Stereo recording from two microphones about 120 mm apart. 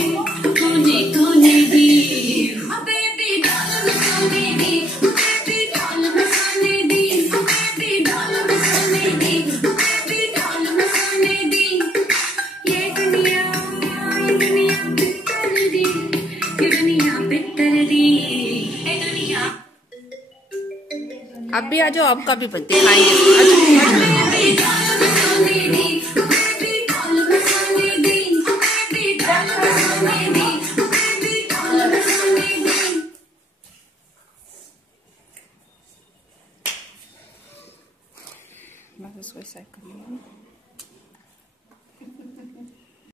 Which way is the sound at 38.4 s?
20° left (ahead or behind).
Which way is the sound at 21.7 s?
15° left (ahead or behind).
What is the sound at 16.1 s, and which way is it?
Music, 5° right (ahead or behind).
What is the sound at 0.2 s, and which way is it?
Music, 5° right (ahead or behind).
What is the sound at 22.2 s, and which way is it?
Speech, 35° left (ahead or behind).